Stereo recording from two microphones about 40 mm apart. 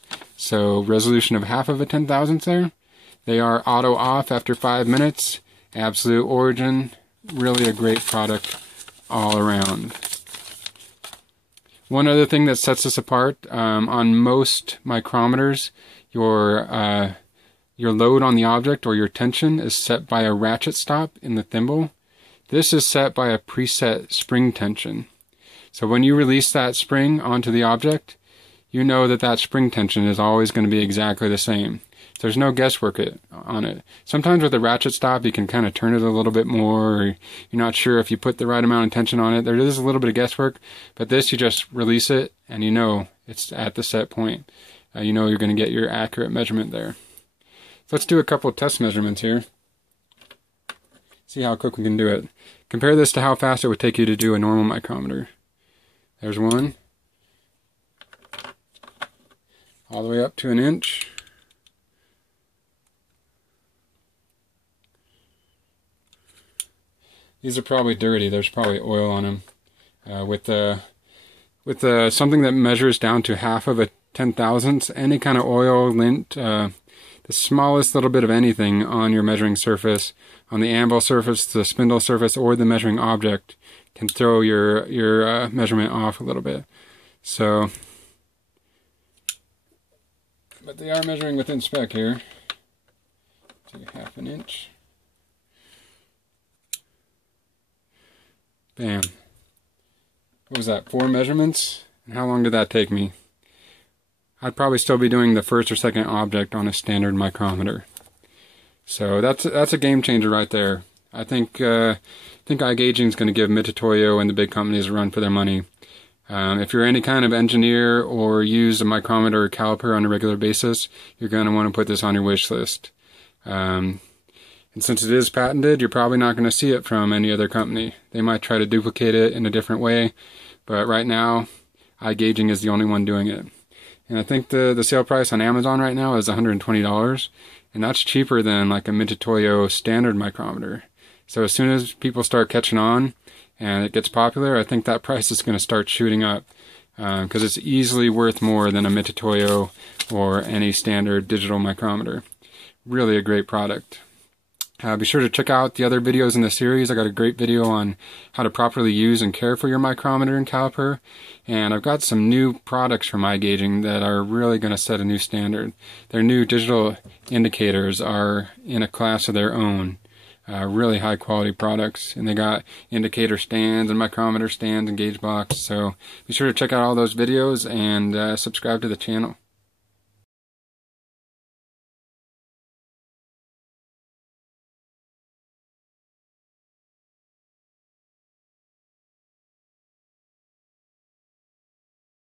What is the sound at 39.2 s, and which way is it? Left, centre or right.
Speech, left.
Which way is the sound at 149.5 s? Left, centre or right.
Centre.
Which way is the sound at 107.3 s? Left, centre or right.
Centre.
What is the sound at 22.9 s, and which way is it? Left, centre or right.
Speech, left.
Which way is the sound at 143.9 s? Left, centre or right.
Right.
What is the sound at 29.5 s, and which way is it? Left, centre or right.
Speech, left.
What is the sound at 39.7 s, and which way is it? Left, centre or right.
Speech, centre.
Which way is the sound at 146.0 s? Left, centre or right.
Left.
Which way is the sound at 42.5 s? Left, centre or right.
Left.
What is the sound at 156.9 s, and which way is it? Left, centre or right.
Speech, centre.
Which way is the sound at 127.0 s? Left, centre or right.
Centre.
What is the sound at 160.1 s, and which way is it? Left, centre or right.
Speech, centre.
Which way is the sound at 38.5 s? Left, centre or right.
Left.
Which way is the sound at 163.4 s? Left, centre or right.
Centre.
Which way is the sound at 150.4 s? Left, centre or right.
Centre.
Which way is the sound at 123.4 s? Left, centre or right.
Centre.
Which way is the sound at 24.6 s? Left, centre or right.
Left.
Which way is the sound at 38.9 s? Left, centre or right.
Centre.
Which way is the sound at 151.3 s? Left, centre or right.
Right.